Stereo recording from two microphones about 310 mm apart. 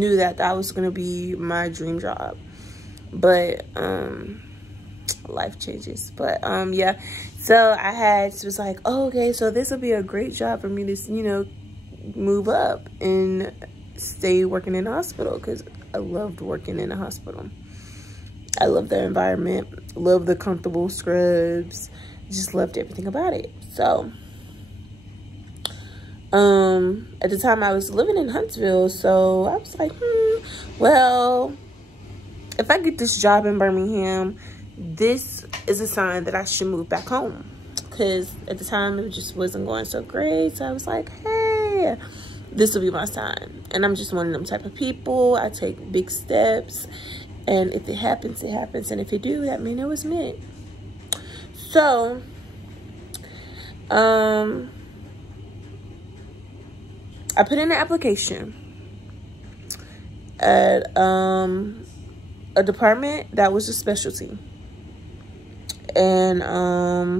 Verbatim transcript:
knew that that was going to be my dream job. But um life changes. But um yeah, so I had was like, oh, okay, so this will be a great job for me to, you know, move up and stay working in a hospital, because I loved working in a hospital. I love the environment, love the comfortable scrubs, just loved everything about it. So um at the time I was living in Huntsville, so I was like, hmm well, if I get this job in Birmingham, this is a sign that I should move back home, because at the time it just wasn't going so great. So I was like, hey, this will be my sign. And I'm just one of them type of people. I take big steps, and if it happens, it happens, and if it do, that means it was meant. So um I put in an application at um a department that was a specialty. And um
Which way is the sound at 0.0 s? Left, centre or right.
Centre.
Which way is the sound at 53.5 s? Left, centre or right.
Centre.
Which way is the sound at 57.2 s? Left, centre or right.
Centre.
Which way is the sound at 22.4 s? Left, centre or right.
Centre.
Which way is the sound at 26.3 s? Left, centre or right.
Centre.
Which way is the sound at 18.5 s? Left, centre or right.
Centre.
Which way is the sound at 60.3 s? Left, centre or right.
Centre.